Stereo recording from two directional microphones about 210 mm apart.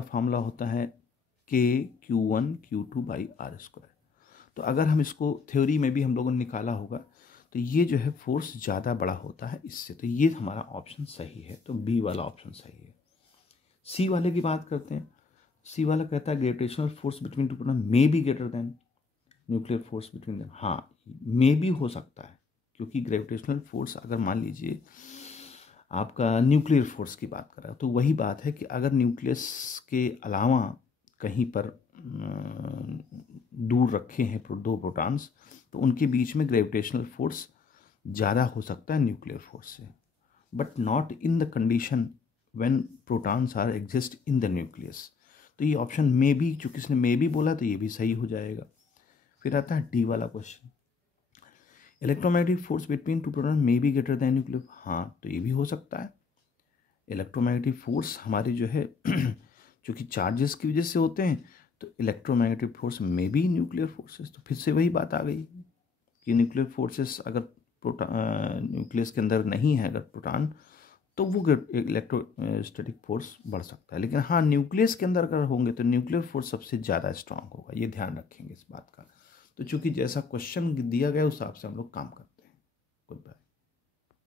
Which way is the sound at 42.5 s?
40° left (ahead or behind).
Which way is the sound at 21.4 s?
30° left (ahead or behind).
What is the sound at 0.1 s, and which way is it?
Speech, 40° left (ahead or behind).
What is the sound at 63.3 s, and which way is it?
Speech, 45° left (ahead or behind).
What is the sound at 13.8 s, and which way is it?
Speech, 30° left (ahead or behind).